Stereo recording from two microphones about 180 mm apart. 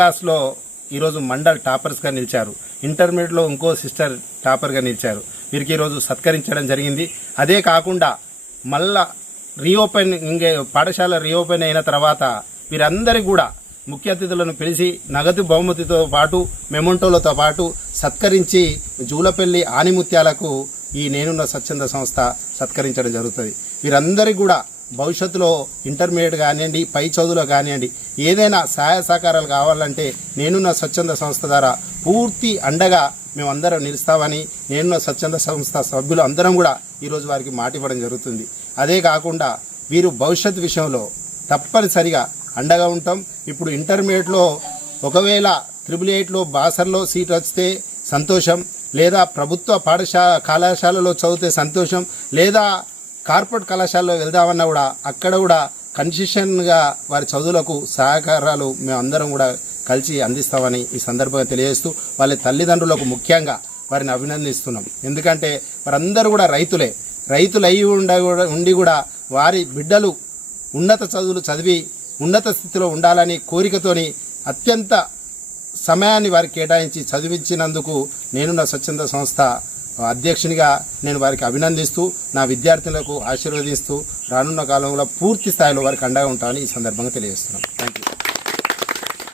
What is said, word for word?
క్లాస్లో ఈరోజు మండల్ టాపర్స్గా నిలిచారు. ఇంటర్మీడియట్లో ఇంకో సిస్టర్ టాపర్గా నిలిచారు. వీరికి ఈరోజు సత్కరించడం జరిగింది. అదే కాకుండా మళ్ళా రీఓపెన్ ఇంకే పాఠశాల రీఓపెన్ అయిన తర్వాత వీరందరికీ కూడా ముఖ్య అతిథులను పిలిచి నగదు బహుమతితో పాటు మెమోంటోలతో పాటు సత్కరించి జూలపల్లి ఆనిముత్యాలకు ఈ నేనున్న స్వచ్ఛంద సంస్థ సత్కరించడం జరుగుతుంది. వీరందరికీ కూడా భవిష్యత్తులో ఇంటర్మీడియట్ కానివ్వండి, పై చదువులో కానివ్వండి, ఏదైనా సహాయ సహకారాలు కావాలంటే నేనున్న స్వచ్ఛంద సంస్థ ద్వారా పూర్తి అండగా మేమందరం నిలుస్తామని నేనున్న స్వచ్ఛంద సంస్థ సభ్యులు అందరం కూడా ఈరోజు వారికి మాట ఇవ్వడం జరుగుతుంది. అదే కాకుండా వీరు భవిష్యత్ విషయంలో తప్పనిసరిగా అండగా ఉంటాం. ఇప్పుడు ఇంటర్మీడియట్లో ఒకవేళ త్రిబుల్ ఎయిట్లో బాసర్లో సీట్ వస్తే సంతోషం, లేదా ప్రభుత్వ పాఠశాల కళాశాలలో చదివితే సంతోషం, లేదా కార్పొరేట్ కళాశాలలో వెళ్దామన్నా కూడా అక్కడ కూడా కన్సెషన్గా వారి చదువులకు సహకారాలు మేమందరం కూడా కలిసి అందిస్తామని ఈ సందర్భంగా తెలియజేస్తూ వాళ్ళ తల్లిదండ్రులకు ముఖ్యంగా వారిని అభినందిస్తున్నాం. ఎందుకంటే వారందరూ కూడా రైతులే. రైతులు అయి ఉండ ఉండి కూడా వారి బిడ్డలు ఉన్నత చదువులు చదివి ఉన్నత స్థితిలో ఉండాలని కోరికతోని అత్యంత సమయాన్ని వారికి కేటాయించి చదివించినందుకు నేనున్న స్వచ్ఛంద సంస్థ అధ్యక్షునిగా నేను వారికి అభినందిస్తూ నా విద్యార్థులకు ఆశీర్వదిస్తూ రానున్న కాలంలో పూర్తి స్థాయిలో వారికి అండగా ఉంటామని ఈ సందర్భంగా తెలియజేస్తున్నాను. Thank you.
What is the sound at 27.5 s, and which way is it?
Speech, 30° left (ahead or behind).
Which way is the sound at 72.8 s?
30° left (ahead or behind).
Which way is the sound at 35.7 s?
10° left (ahead or behind).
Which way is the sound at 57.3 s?
5° left (ahead or behind).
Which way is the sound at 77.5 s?
5° left (ahead or behind).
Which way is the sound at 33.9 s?
10° left (ahead or behind).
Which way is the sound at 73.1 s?
5° left (ahead or behind).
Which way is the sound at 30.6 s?
10° left (ahead or behind).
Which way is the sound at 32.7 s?
30° left (ahead or behind).